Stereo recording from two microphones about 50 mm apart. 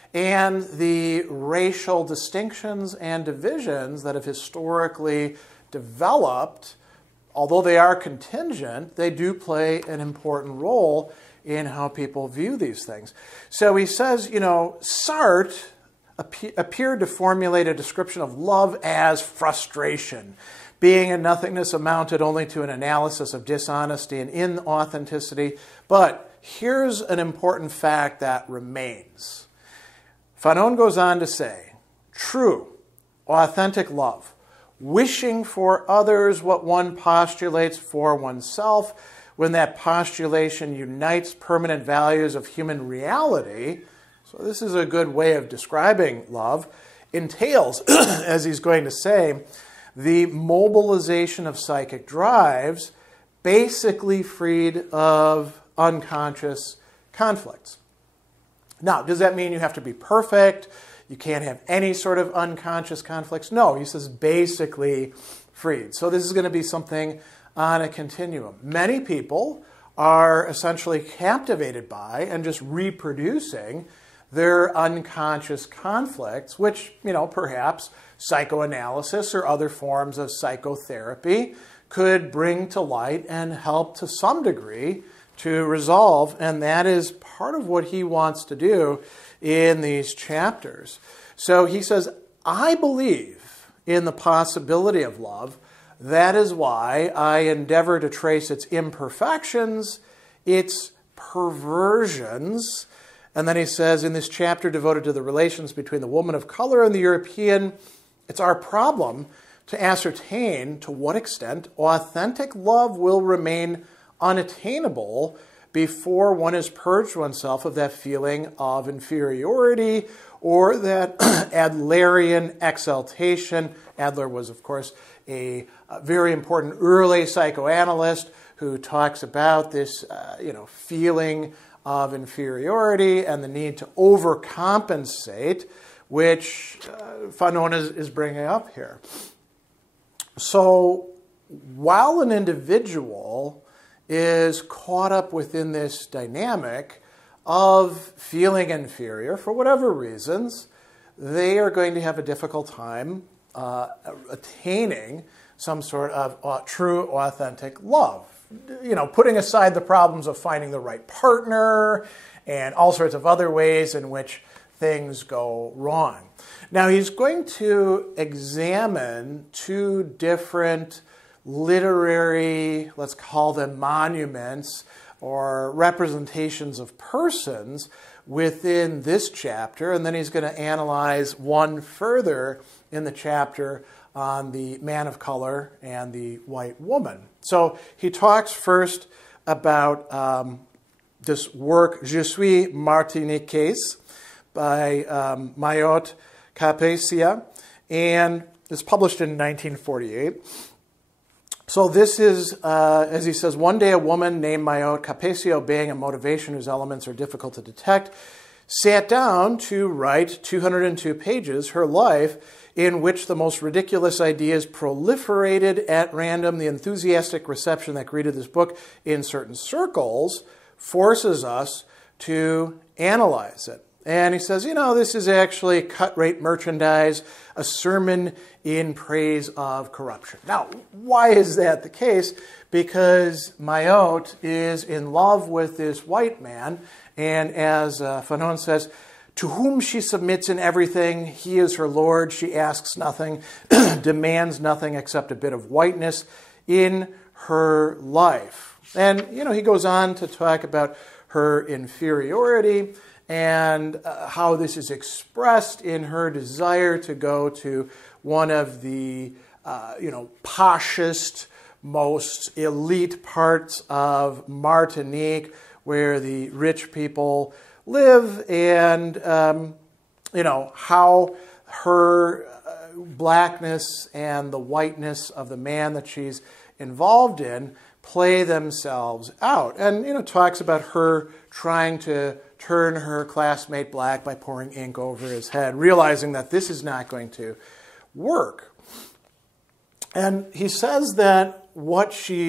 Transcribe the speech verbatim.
And the racial distinctions and divisions that have historically developed, although they are contingent, they do play an important role in how people view these things. So he says, you know, Sartre ap- appeared to formulate a description of love as frustration, being in nothingness amounted only to an analysis of dishonesty and inauthenticity. But here's an important fact that remains. Fanon goes on to say, true, authentic love, wishing for others what one postulates for oneself, when that postulation unites permanent values of human reality, so this is a good way of describing love, entails, as he's going to say, the mobilization of psychic drives, basically freed of unconscious conflicts. Now, does that mean you have to be perfect? You can't have any sort of unconscious conflicts? No, he says basically freed. So this is going to be something on a continuum. Many people are essentially captivated by and just reproducing their unconscious conflicts, which, you know, perhaps psychoanalysis or other forms of psychotherapy could bring to light and help to some degree to resolve. And that is part of what he wants to do in these chapters. So he says, I believe in the possibility of love. That is why I endeavor to trace its imperfections, its perversions. And then he says, in this chapter devoted to the relations between the woman of color and the European, it's our problem to ascertain to what extent authentic love will remain unattainable before one has purged oneself of that feeling of inferiority or that Adlerian exaltation. Adler was, of course, a, a very important early psychoanalyst who talks about this, uh, you know, feeling of inferiority and the need to overcompensate, which uh, Fanon is, is bringing up here. So while an individual is caught up within this dynamic of feeling inferior for whatever reasons, they are going to have a difficult time uh, attaining some sort of uh, true, authentic love. You know, putting aside the problems of finding the right partner and all sorts of other ways in which things go wrong. Now, he's going to examine two different literary, let's call them monuments or representations of persons within this chapter, and then he's going to analyze one further in the chapter on the man of color and the white woman. So he talks first about um, this work, Je suis Martiniquais, by um, Mayotte Capacia, and it's published in nineteen forty-eight. So this is, uh, as he says, one day a woman named Mayotte Capacia, obeying a motivation whose elements are difficult to detect, sat down to write two hundred two pages, her life, in which the most ridiculous ideas proliferated at random. The enthusiastic reception that greeted this book in certain circles forces us to analyze it. And he says, you know, this is actually cut-rate merchandise, a sermon in praise of corruption. Now, why is that the case? Because Mayotte is in love with this white man, and as uh, Fanon says, to whom she submits in everything, he is her lord, she asks nothing, demands nothing except a bit of whiteness in her life. And, you know, he goes on to talk about her inferiority and uh, how this is expressed in her desire to go to one of the, uh, you know, poshest, most elite parts of Martinique, where the rich people live, and, um, you know, how her uh, blackness and the whiteness of the man that she's involved in play themselves out. And, you know, talks about her trying to turn her classmate black by pouring ink over his head, realizing that this is not going to work. And he says that what she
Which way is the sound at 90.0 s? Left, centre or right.
Centre.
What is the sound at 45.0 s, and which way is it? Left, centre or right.
Speech, centre.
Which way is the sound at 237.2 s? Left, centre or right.
Centre.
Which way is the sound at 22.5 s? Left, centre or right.
Centre.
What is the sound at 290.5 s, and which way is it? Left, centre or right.
Speech, centre.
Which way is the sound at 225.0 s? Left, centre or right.
Centre.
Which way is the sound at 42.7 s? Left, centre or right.
Centre.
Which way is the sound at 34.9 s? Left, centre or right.
Centre.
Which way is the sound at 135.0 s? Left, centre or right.
Centre.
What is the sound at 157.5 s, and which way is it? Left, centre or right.
A man's voice, centre.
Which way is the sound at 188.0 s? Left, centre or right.
Centre.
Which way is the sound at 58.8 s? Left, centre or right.
Centre.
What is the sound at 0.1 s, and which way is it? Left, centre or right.
Speech, centre.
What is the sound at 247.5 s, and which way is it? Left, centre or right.
Speech, centre.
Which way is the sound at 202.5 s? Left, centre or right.
Centre.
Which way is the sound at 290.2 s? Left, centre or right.
Centre.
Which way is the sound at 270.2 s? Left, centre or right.
Centre.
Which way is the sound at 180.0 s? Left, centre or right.
Centre.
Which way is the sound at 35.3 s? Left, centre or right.
Centre.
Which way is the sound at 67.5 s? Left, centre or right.
Centre.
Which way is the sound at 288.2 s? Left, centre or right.
Centre.